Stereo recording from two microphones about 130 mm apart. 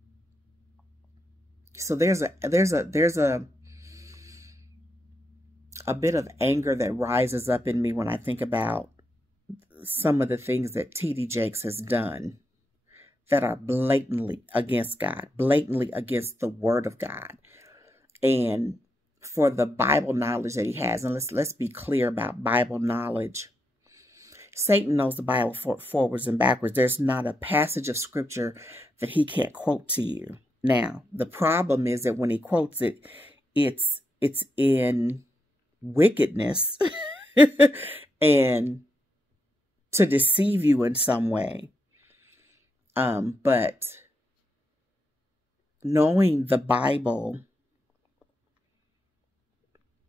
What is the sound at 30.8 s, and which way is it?
Speech, 10° right (ahead or behind).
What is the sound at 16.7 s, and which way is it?
A woman's voice, 20° right (ahead or behind).